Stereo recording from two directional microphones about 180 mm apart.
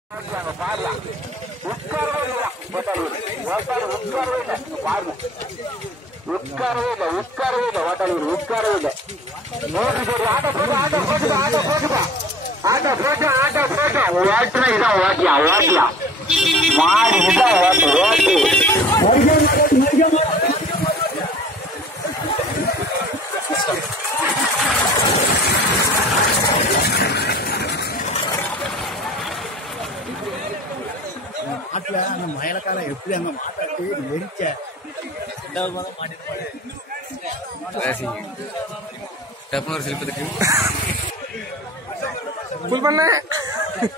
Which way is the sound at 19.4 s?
55° left (ahead or behind).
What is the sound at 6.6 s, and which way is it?
Speech, centre (ahead or behind).